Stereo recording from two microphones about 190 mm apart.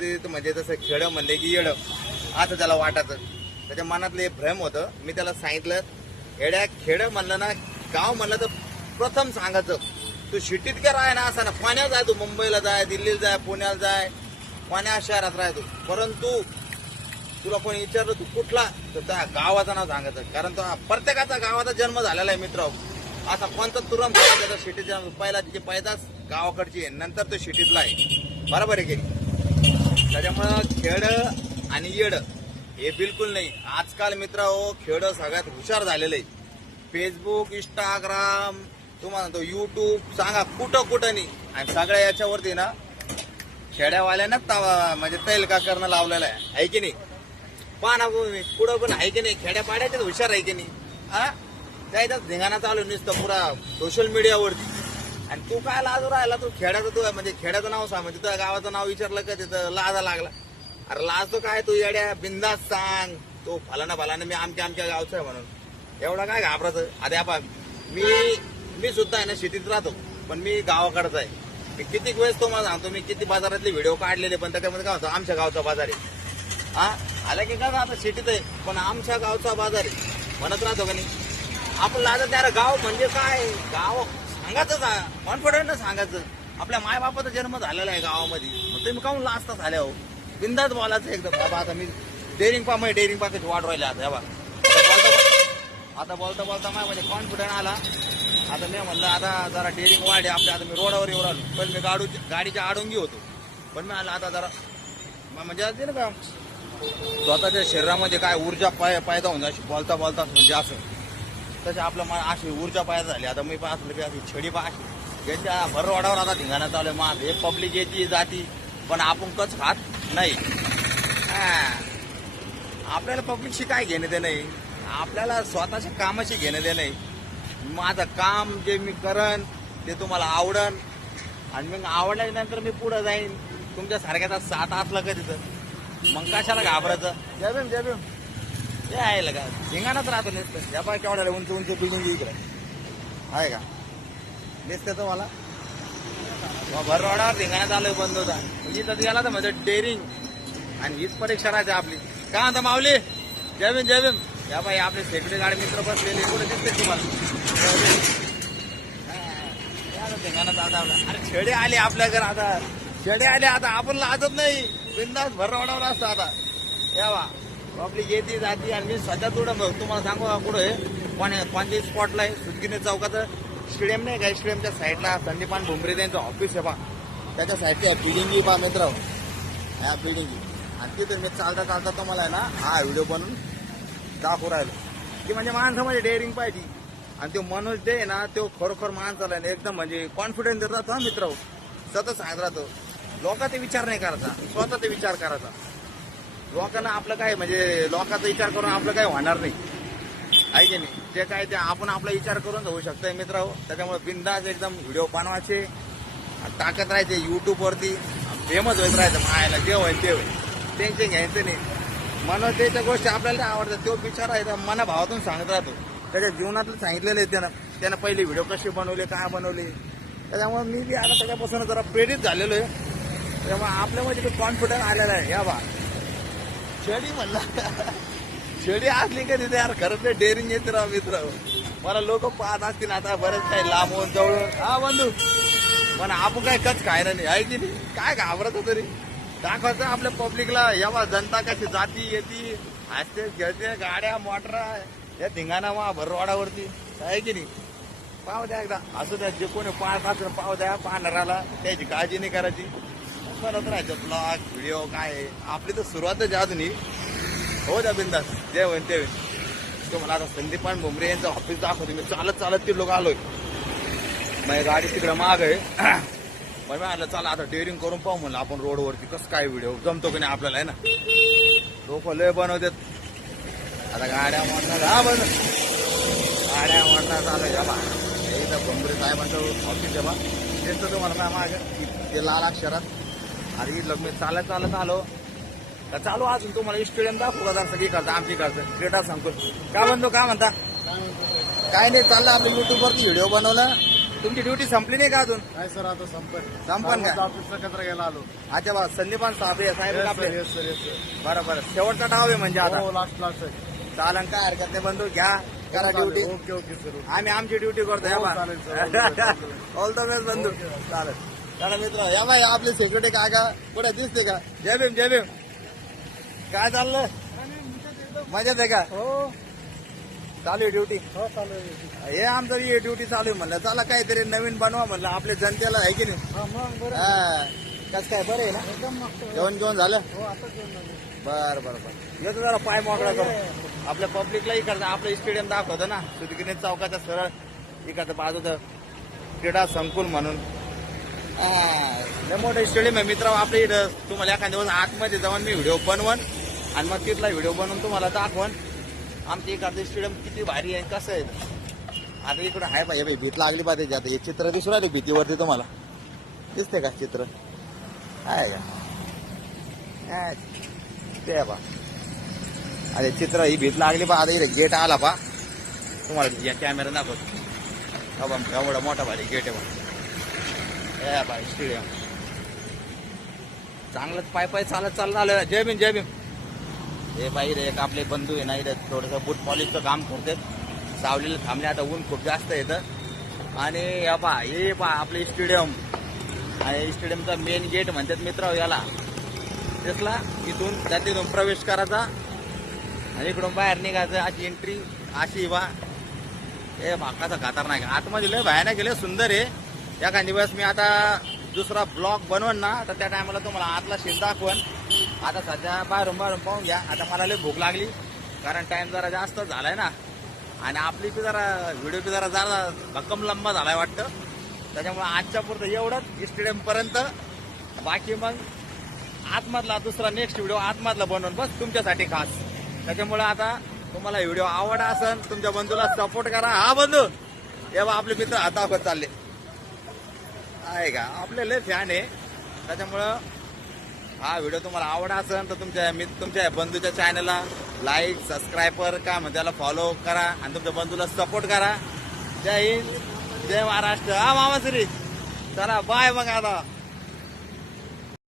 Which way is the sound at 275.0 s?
45° right (ahead or behind).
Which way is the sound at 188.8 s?
5° right (ahead or behind).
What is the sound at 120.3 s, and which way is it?
Vehicle, 55° right (ahead or behind).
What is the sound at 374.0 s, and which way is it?
A man's voice, centre (ahead or behind).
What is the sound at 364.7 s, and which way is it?
A man's voice, centre (ahead or behind).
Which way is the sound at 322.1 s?
15° right (ahead or behind).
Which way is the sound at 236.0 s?
Centre (ahead or behind).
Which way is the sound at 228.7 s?
Centre (ahead or behind).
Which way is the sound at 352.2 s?
10° right (ahead or behind).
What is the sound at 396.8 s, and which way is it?
A man's voice, centre (ahead or behind).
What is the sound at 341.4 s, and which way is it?
Speech, 35° right (ahead or behind).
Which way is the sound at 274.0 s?
Centre (ahead or behind).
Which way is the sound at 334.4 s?
5° right (ahead or behind).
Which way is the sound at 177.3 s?
25° right (ahead or behind).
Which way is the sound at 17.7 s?
Centre (ahead or behind).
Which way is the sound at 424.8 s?
Centre (ahead or behind).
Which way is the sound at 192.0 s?
Centre (ahead or behind).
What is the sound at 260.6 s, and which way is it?
Speech, centre (ahead or behind).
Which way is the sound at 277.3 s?
10° right (ahead or behind).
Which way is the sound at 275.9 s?
30° right (ahead or behind).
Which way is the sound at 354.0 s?
20° right (ahead or behind).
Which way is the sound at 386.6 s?
5° left (ahead or behind).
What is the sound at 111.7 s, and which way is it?
Speech, centre (ahead or behind).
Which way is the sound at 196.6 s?
5° right (ahead or behind).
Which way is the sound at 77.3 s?
Centre (ahead or behind).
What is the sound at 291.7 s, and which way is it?
Speech, 15° right (ahead or behind).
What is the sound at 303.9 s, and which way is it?
Speech, 10° right (ahead or behind).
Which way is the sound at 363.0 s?
15° right (ahead or behind).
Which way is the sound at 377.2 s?
Centre (ahead or behind).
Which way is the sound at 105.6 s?
Centre (ahead or behind).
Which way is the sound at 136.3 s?
Centre (ahead or behind).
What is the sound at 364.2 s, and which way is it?
Speech, 20° right (ahead or behind).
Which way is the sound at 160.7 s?
Centre (ahead or behind).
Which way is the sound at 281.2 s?
15° right (ahead or behind).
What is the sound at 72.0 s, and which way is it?
Speech, centre (ahead or behind).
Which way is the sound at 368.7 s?
Centre (ahead or behind).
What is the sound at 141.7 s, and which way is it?
Speech, 15° right (ahead or behind).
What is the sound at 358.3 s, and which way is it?
Speech, 15° right (ahead or behind).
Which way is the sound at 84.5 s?
Centre (ahead or behind).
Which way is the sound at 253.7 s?
Centre (ahead or behind).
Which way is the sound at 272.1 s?
5° right (ahead or behind).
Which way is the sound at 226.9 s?
Centre (ahead or behind).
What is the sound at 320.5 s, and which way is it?
A man's voice, 15° right (ahead or behind).